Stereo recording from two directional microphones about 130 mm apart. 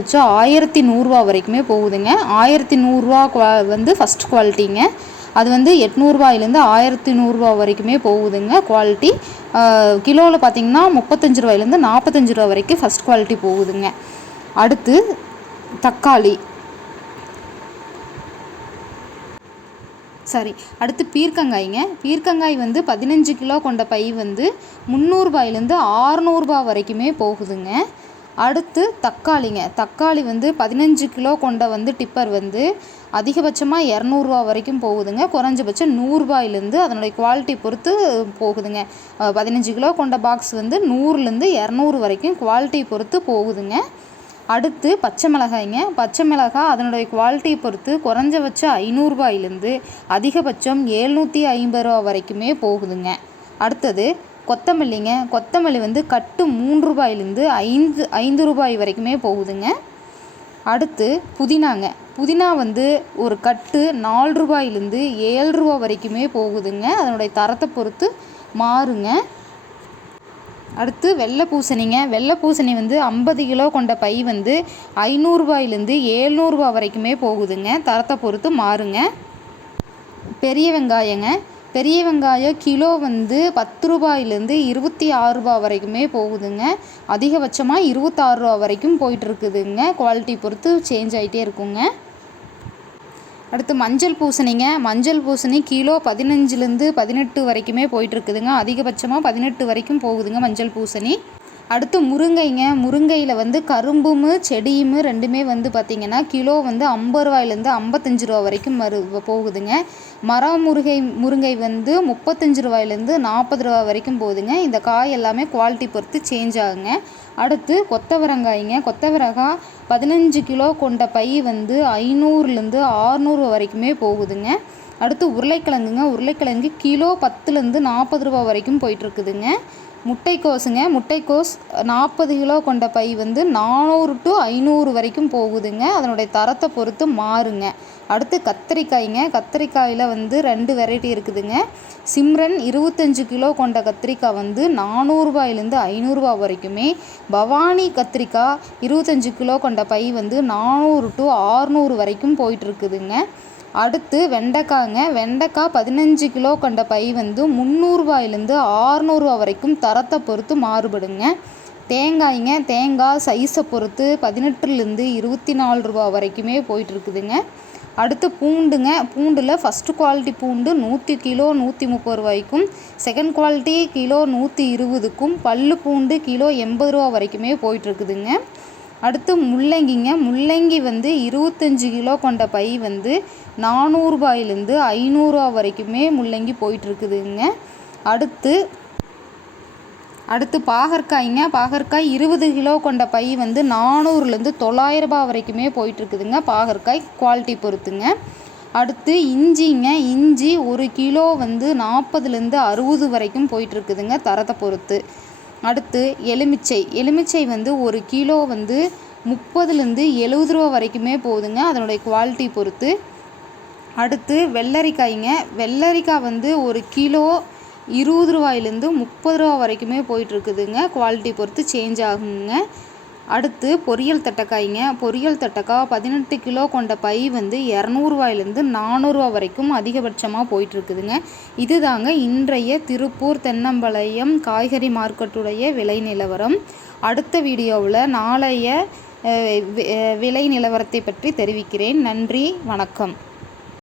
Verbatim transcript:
ஆயிரத்தி நூறுரூவா வரைக்குமே போகுதுங்க. ஆயிரத்தி நூறுரூவா குவா வந்து ஃபஸ்ட் குவாலிட்டிங்க. அது வந்து எட்நூறுரூவாயிலேருந்து ஆயிரத்தி நூறுரூவா வரைக்குமே போகுதுங்க குவாலிட்டி. கிலோவில் பார்த்திங்கன்னா முப்பத்தஞ்சு ரூபாயிலேருந்து நாற்பத்தஞ்சு ரூபா வரைக்கும் ஃபஸ்ட் குவாலிட்டி போகுதுங்க. அடுத்து தக்காளி சாரி அடுத்து பீர்க்கங்காய்ங்க. பீர்க்கங்காய் வந்து பதினஞ்சு கிலோ கொண்ட பை வந்து முந்நூறுபாயிலேருந்து ஆறுநூறுபா வரைக்குமே போகுதுங்க. அடுத்து தக்காளிங்க. தக்காளி வந்து பதினஞ்சு கிலோ கொண்ட வந்து டிப்பர் வந்து அதிகபட்சமாக இரநூறுவா வரைக்கும் போகுதுங்க. குறைஞ்சபட்சம் நூறுரூபாயிலேருந்து அதனுடைய குவாலிட்டி பொறுத்து போகுதுங்க. பதினஞ்சு கிலோ கொண்ட பாக்ஸ் வந்து நூறுலேருந்து இரநூறு வரைக்கும் குவாலிட்டி பொறுத்து போகுதுங்க. அடுத்து பச்சை மிளகாய்ங்க. பச்சை மிளகாய் அதனுடைய குவாலிட்டி பொறுத்து குறைஞ்சபட்சம் ஐநூறுரூபாயிலேருந்து அதிகபட்சம் எழுநூற்றி ஐம்பது ரூபா வரைக்குமே போகுதுங்க. அடுத்தது கொத்தமல்லிங்க. கொத்தமல்லி வந்து கட்டு மூன்று ரூபாயிலேருந்து ஐந்து ஐந்து ரூபாய் வரைக்குமே போகுதுங்க. அடுத்து புதினாங்க. புதினா வந்து ஒரு கட்டு நாலு ரூபாயிலேருந்து ஏழு ரூபா வரைக்குமே போகுதுங்க. அதனுடைய தரத்தை பொறுத்து மாறுங்க. அடுத்து வெள்ளை பூசணிங்க. வெள்ளை பூசணி வந்து ஐம்பது கிலோ கொண்ட பை வந்து ஐநூறுரூபாயிலேருந்து ஏழ்நூறுபா வரைக்குமே போகுதுங்க. தரத்தை பொறுத்து மாறுங்க. பெரிய வெங்காயங்க. பெரிய வெங்காயம் கிலோ வந்து பத்து ரூபாயிலேருந்து இருபத்தி ஆறு ரூபா வரைக்குமே போகுதுங்க. அதிகபட்சமாக இருபத்தாறு ரூபா வரைக்கும் போயிட்டுருக்குதுங்க. குவாலிட்டி பொறுத்து சேஞ்ச் ஆகிட்டே இருக்குங்க. அடுத்து மஞ்சள் பூசணிங்க. மஞ்சள் பூசணி கிலோ பதினஞ்சுலேருந்து பதினெட்டு வரைக்குமே போயிட்டுருக்குதுங்க. அதிகபட்சமாக பதினெட்டு வரைக்கும் போகுதுங்க மஞ்சள் பூசணி. அடுத்து முருங்கைங்க. முருங்கையில் வந்து கரும்பும் செடியும் ரெண்டுமே வந்து பார்த்திங்கன்னா கிலோ வந்து ஐம்பது ரூபாயிலேருந்து ஐம்பத்தஞ்சு ரூபா வரைக்கும் மறு போகுதுங்க. மரம் முருங்கை முருங்கை வந்து முப்பத்தஞ்சு ரூபாயிலேருந்து நாற்பது ரூபா வரைக்கும் போகுதுங்க. இந்த காய் எல்லாமே குவாலிட்டி பொறுத்து சேஞ்ச் ஆகுங்க. அடுத்து கொத்தவரங்காய்ங்க. கொத்தவரங்காய் பதினஞ்சு கிலோ கொண்ட பை வந்து ஐநூறுலேருந்து ஆறுநூறு வரைக்குமே போகுதுங்க. அடுத்து உருளைக்கிழங்குங்க. உருளைக்கிழங்கு கிலோ பத்துலேருந்து நாற்பது ரூபா வரைக்கும் போயிட்டுருக்குதுங்க. முட்டைக்கோஸுங்க. முட்டைக்கோஸ் நாற்பது கிலோ கொண்ட பை வந்து நானூறு டு ஐநூறு வரைக்கும் போகுதுங்க. அதனுடைய தரத்தை பொறுத்து மாறுங்க. அடுத்து கத்திரிக்காய்ங்க. கத்திரிக்காயில் வந்து ரெண்டு வெரைட்டி இருக்குதுங்க. சிம்ரன் இருபத்தஞ்சு கிலோ கொண்ட கத்திரிக்காய் வந்து நானூறுபாயிலேருந்து ஐநூறுரூபா வரைக்குமே. பவானி கத்திரிக்காய் இருபத்தஞ்சு கிலோ கொண்ட பை வந்து நானூறு டு ஆறுநூறு வரைக்கும் போயிட்டுருக்குதுங்க. அடுத்து வெண்டைக்காய்ங்க. வெண்டைக்காய் பதினஞ்சு கிலோ கொண்ட பை வந்து முந்நூறுபாயிலேருந்து ஆறுநூறுவா வரைக்கும் தரத்தை பொறுத்து மாறுபடுங்க. தேங்காய்ங்க. தேங்காய் சைஸை பொறுத்து பதினெட்டுலேருந்து இருபத்தி நாலு ரூபா வரைக்குமே போயிட்டுருக்குதுங்க. அடுத்து பூண்டுங்க. பூண்டில் ஃபஸ்ட்டு குவாலிட்டி பூண்டு நூற்றி கிலோ நூற்றி முப்பது ரூபாய்க்கும், செகண்ட் குவாலிட்டி கிலோ நூற்றி இருபதுக்கும், பல்லு பூண்டு கிலோ எண்பது ரூபா வரைக்குமே போயிட்டுருக்குதுங்க. அடுத்து முள்ளங்கிங்க. முள்ளங்கி வந்து இருபத்தஞ்சி கிலோ கொண்ட பை வந்து நானூறுபாயிலேருந்து ஐநூறுரூவா வரைக்குமே முள்ளங்கி போயிட்டுருக்குதுங்க. அடுத்து அடுத்து பாகற்காய்ங்க. பாகற்காய் இருபது கிலோ கொண்ட பை வந்து நானூறுலேருந்து தொள்ளாயிரம் ரூபாய் வரைக்குமே போயிட்டுருக்குதுங்க. பாகற்காய் குவாலிட்டி பொறுத்துங்க. அடுத்து இஞ்சிங்க. இஞ்சி ஒரு கிலோ வந்து நாற்பதுலேருந்து அறுபது வரைக்கும் போயிட்டுருக்குதுங்க தரத்தை பொறுத்து. அடுத்து எலுமிச்சை. எலுமிச்சை வந்து ஒரு கிலோ வந்து முப்பதுலேருந்து எழுபது ரூபா வரைக்குமே போகுதுங்க. அதனுடைய குவாலிட்டி பொறுத்து. அடுத்து வெள்ளரிக்காய்ங்க. வெள்ளரிக்காய் வந்து ஒரு கிலோ இருபது ரூபாயிலேருந்து முப்பது ரூபா வரைக்குமே போயிட்டுருக்குதுங்க. குவாலிட்டி பொறுத்து சேஞ்ச் ஆகுங்க. அடுத்து பொரியல் தட்டைக்காய்ங்க. பொரியல் தட்டைக்காய் பதினெட்டு கிலோ கொண்ட பை வந்து இரநூறுவாயிலேருந்து நானூறுரூவா வரைக்கும் அதிகபட்சமாக போயிட்டுருக்குதுங்க. இது தாங்க இன்றைய திருப்பூர் தென்னம்பாளையம் காய்கறி மார்க்கெட்டுடைய விலை நிலவரம். அடுத்த வீடியோவில் நாளைய விலை நிலவரத்தை பற்றி தெரிவிக்கிறேன். நன்றி, வணக்கம்.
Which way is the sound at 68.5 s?
30° left (ahead or behind).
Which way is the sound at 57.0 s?
20° left (ahead or behind).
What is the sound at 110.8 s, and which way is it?
A woman's voice, 30° left (ahead or behind).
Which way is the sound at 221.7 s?
25° left (ahead or behind).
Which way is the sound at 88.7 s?
30° left (ahead or behind).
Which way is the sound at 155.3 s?
30° left (ahead or behind).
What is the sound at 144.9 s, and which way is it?
A woman's voice, 5° left (ahead or behind).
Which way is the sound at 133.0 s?
30° left (ahead or behind).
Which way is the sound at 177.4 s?
25° left (ahead or behind).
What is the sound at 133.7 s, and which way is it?
A woman's voice, 20° left (ahead or behind).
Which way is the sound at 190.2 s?
25° left (ahead or behind).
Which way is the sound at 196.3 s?
25° left (ahead or behind).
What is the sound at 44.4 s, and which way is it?
A woman's voice, 20° left (ahead or behind).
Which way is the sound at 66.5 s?
20° left (ahead or behind).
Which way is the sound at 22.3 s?
25° left (ahead or behind).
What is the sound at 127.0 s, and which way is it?
A woman's voice, 35° left (ahead or behind).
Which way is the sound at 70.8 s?
25° left (ahead or behind).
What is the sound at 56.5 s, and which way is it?
A woman's voice, centre (ahead or behind).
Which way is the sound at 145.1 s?
25° left (ahead or behind).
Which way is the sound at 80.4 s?
30° left (ahead or behind).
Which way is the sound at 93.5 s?
40° left (ahead or behind).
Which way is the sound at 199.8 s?
25° left (ahead or behind).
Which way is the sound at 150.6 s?
15° left (ahead or behind).